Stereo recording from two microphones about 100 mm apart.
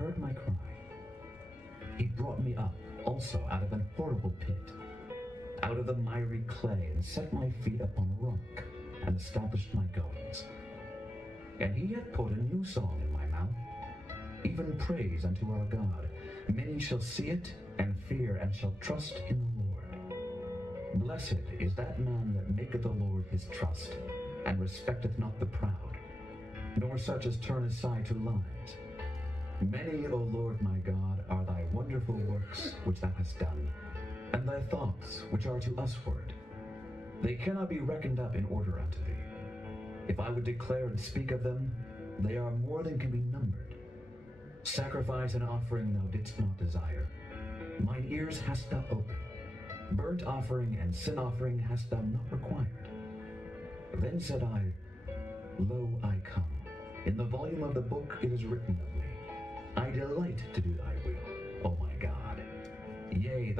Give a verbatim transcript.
heard my cry. He brought me up, also out of an horrible pit, out of the miry clay, and set my feet upon a rock, and established my goings. And he hath put a new song in my mouth, even praise unto our God. Many shall see it, and fear, and shall trust in the Lord. Blessed is that man that maketh the Lord his trust, and respecteth not the proud, nor such as turn aside to lies. Many, O Lord my God, are thy wonderful works which thou hast done, and thy thoughts which are to usward. They cannot be reckoned up in order unto thee. If I would declare and speak of them, they are more than can be numbered. Sacrifice and offering thou didst not desire. Mine ears hast thou opened. Burnt offering and sin offering hast thou not required. Then said I, Lo, I come. In the volume of the book it is written of me. I delight to do thy will, O my God. Yea,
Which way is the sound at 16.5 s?
5° right (ahead or behind).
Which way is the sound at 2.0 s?
15° right (ahead or behind).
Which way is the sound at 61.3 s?
15° right (ahead or behind).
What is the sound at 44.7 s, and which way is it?
Speech, 15° right (ahead or behind).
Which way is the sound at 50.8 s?
15° right (ahead or behind).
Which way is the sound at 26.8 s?
10° right (ahead or behind).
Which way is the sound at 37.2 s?
10° right (ahead or behind).